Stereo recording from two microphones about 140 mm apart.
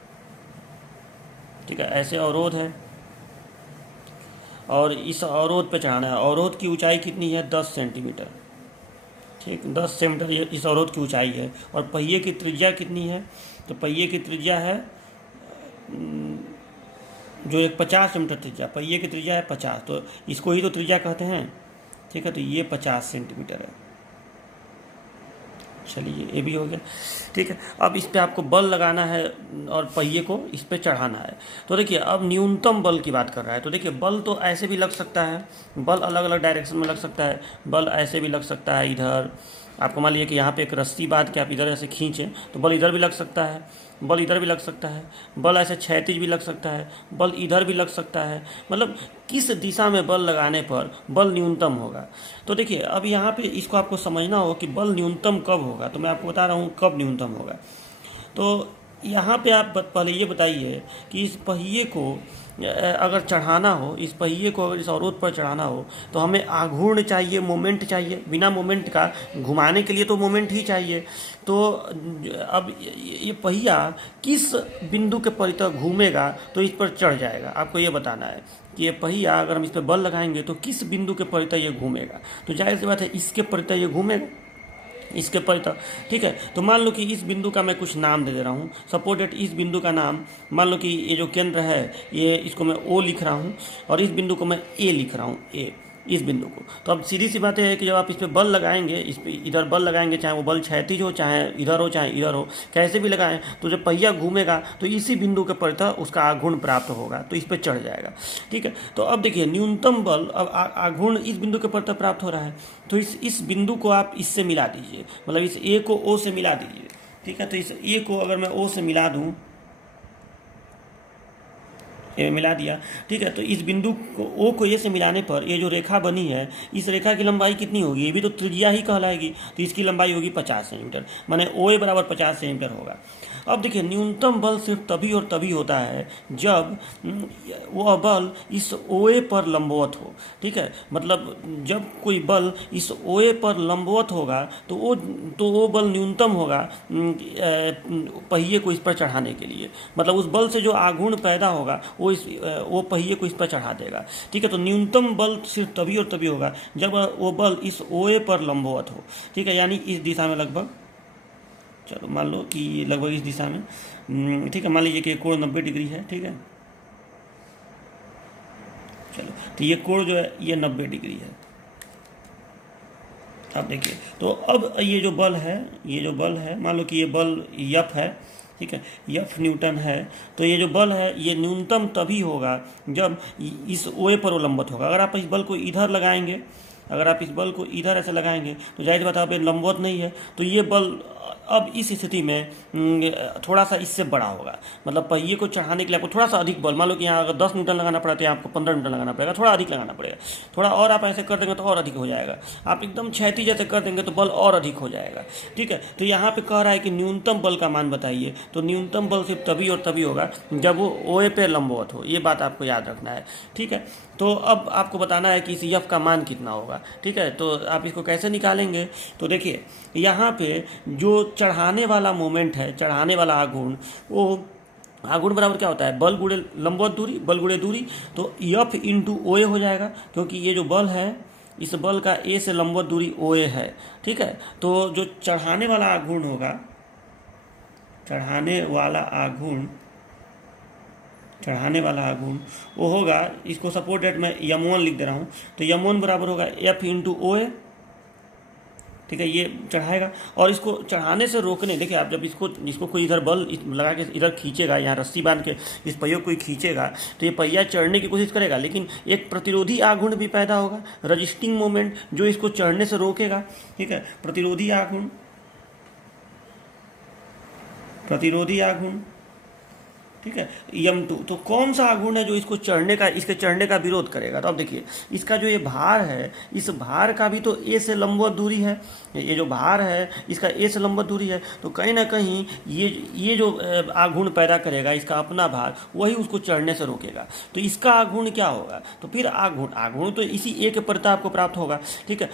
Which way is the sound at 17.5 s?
50° right (ahead or behind).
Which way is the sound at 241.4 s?
65° right (ahead or behind).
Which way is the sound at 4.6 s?
40° right (ahead or behind).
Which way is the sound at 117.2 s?
90° right.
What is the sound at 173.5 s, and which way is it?
Speech, 65° right (ahead or behind).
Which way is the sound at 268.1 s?
65° right (ahead or behind).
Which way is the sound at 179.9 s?
60° right (ahead or behind).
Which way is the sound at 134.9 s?
45° right (ahead or behind).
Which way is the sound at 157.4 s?
50° right (ahead or behind).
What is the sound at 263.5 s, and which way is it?
Speech, 65° right (ahead or behind).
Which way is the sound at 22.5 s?
50° right (ahead or behind).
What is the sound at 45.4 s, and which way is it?
A man's voice, 35° right (ahead or behind).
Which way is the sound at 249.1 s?
60° right (ahead or behind).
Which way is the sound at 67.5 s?
30° right (ahead or behind).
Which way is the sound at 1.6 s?
40° right (ahead or behind).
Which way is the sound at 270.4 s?
60° right (ahead or behind).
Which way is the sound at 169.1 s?
65° right (ahead or behind).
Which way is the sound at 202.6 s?
45° right (ahead or behind).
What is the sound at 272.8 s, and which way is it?
Speech, 25° right (ahead or behind).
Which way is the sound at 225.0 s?
40° right (ahead or behind).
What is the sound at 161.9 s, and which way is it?
Speech, 55° right (ahead or behind).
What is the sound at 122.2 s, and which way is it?
Speech, 60° right (ahead or behind).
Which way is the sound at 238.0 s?
75° right (ahead or behind).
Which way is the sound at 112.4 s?
40° right (ahead or behind).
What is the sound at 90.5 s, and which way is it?
A man's voice, 45° right (ahead or behind).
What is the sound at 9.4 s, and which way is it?
Speech, 40° right (ahead or behind).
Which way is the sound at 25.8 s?
50° right (ahead or behind).